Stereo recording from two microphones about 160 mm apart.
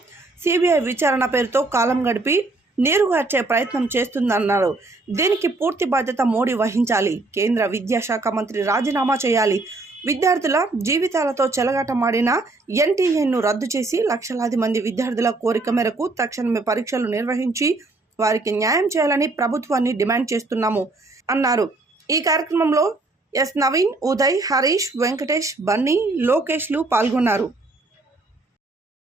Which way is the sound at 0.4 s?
15° right (ahead or behind).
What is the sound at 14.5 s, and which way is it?
Speech, 15° right (ahead or behind).